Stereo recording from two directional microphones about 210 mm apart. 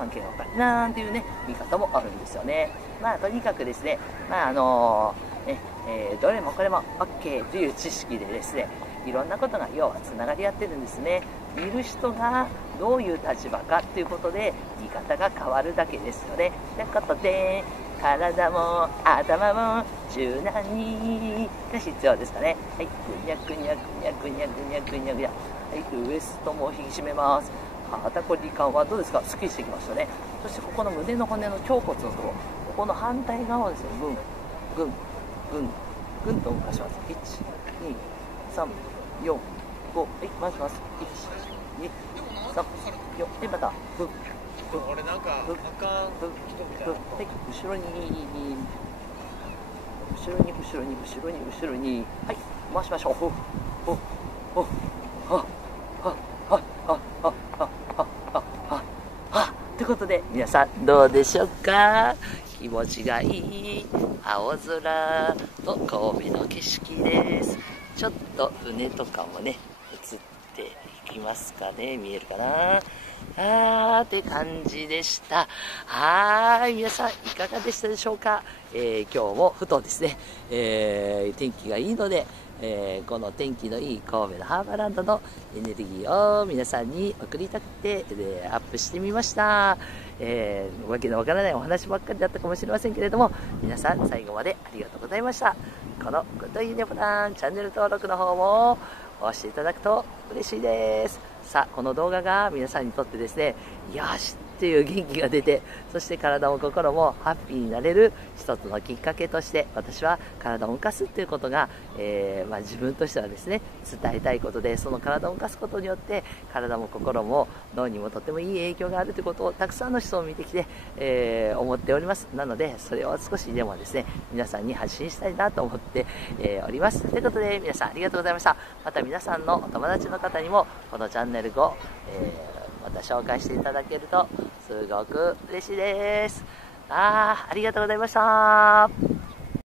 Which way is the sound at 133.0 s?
15° right (ahead or behind).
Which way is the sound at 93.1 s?
10° right (ahead or behind).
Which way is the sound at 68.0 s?
25° left (ahead or behind).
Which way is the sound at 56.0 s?
Centre (ahead or behind).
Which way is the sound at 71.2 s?
30° left (ahead or behind).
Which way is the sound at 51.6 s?
Centre (ahead or behind).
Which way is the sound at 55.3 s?
Centre (ahead or behind).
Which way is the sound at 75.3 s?
5° right (ahead or behind).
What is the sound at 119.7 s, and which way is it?
Speech, 15° right (ahead or behind).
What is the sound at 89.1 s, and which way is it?
Speech, 10° right (ahead or behind).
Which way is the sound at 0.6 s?
Centre (ahead or behind).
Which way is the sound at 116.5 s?
5° right (ahead or behind).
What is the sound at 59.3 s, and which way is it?
Speech, centre (ahead or behind).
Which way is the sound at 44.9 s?
50° right (ahead or behind).